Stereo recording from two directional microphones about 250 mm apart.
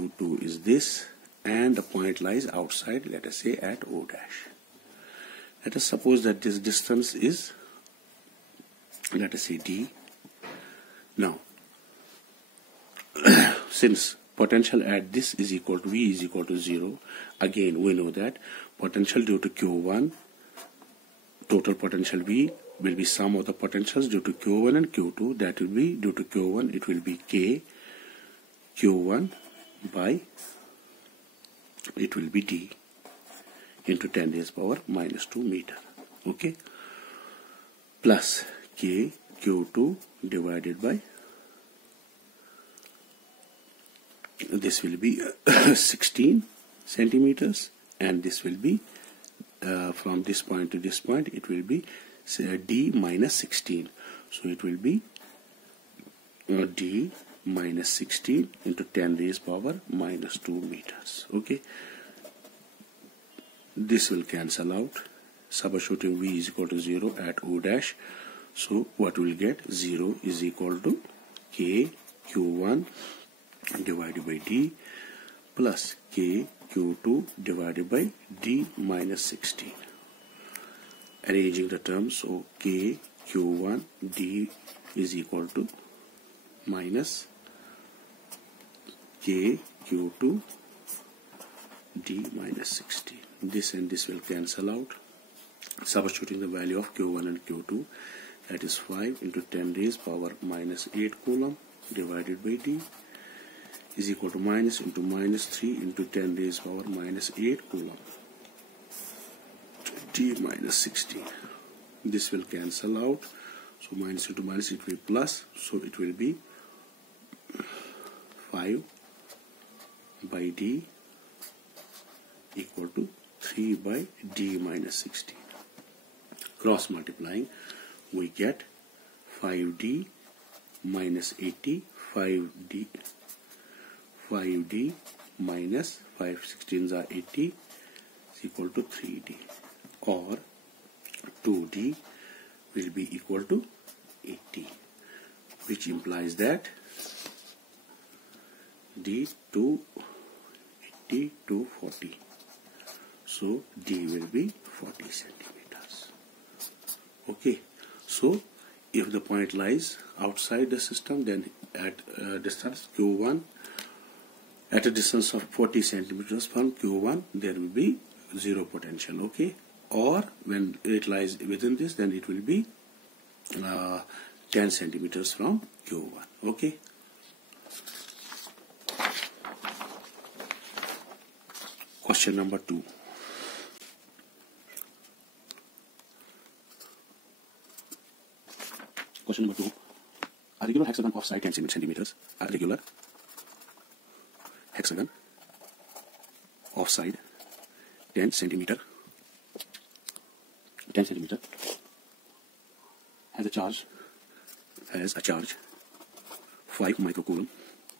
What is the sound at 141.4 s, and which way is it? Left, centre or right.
Speech, right.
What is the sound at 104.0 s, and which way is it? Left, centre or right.
Speech, right.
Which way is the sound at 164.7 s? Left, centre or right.
Right.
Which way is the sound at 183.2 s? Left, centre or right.
Right.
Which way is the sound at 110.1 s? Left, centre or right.
Right.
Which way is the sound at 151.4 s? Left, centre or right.
Right.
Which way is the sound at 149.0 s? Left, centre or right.
Right.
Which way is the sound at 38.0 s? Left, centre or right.
Right.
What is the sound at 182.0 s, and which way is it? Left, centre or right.
Speech, right.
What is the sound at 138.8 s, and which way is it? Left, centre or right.
Speech, right.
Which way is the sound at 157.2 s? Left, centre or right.
Right.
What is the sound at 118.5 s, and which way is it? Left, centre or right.
Speech, right.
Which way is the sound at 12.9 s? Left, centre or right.
Right.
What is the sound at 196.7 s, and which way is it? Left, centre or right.
Speech, right.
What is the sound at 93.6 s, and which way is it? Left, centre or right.
Speech, right.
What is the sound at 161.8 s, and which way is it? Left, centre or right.
Speech, right.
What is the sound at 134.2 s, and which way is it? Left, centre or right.
Speech, right.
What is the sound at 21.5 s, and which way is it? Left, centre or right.
Speech, right.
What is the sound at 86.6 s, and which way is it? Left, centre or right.
Speech, right.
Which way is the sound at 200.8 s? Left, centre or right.
Right.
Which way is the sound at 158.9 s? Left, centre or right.
Right.